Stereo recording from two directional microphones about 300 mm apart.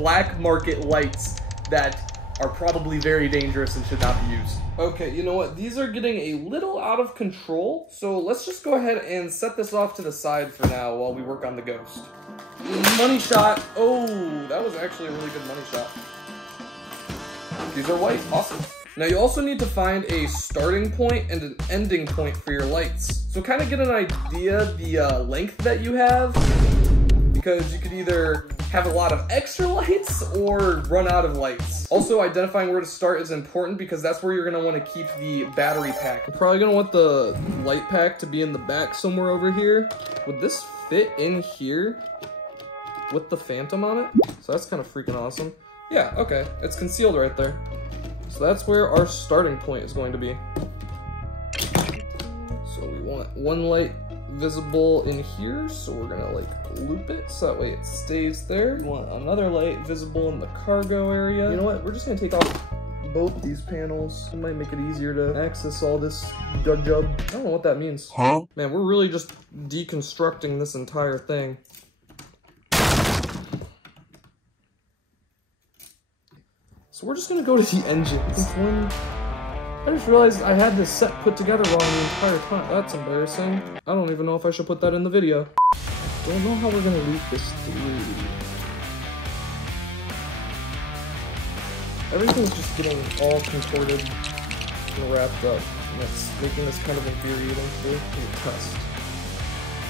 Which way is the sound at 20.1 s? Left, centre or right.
Centre.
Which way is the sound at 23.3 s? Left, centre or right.
Centre.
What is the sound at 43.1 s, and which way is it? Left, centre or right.
Speech, centre.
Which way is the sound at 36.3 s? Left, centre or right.
Centre.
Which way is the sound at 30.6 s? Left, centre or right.
Centre.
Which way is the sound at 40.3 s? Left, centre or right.
Centre.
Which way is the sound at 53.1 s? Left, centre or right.
Centre.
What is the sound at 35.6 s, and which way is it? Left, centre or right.
Speech, centre.